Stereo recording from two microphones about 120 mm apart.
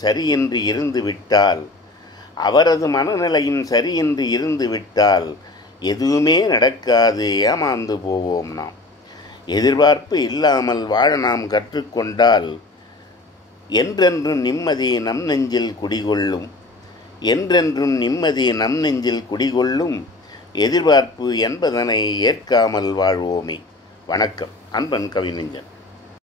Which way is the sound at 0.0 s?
35° left (ahead or behind).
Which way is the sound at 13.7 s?
35° left (ahead or behind).